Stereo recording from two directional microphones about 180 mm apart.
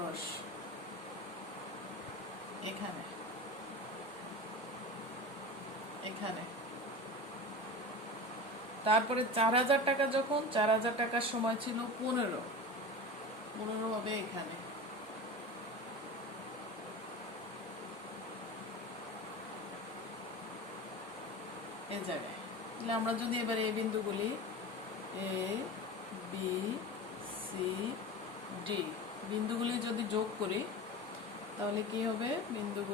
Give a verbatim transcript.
এখানে এখানে তারপরে চার হাজার টাকা যখন চার হাজার টাকার সময় ছিল পনেরো পনেরো হবে এখানে এই জায়গায়। তাহলে আমরা যদি এবার এই বিন্দুগুলি এ বি সি ডি বিন্দুগুলি যদি যোগ করি তাহলে কি হবে বিন্দুগুলি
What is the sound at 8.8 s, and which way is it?
Speech, 30° right (ahead or behind).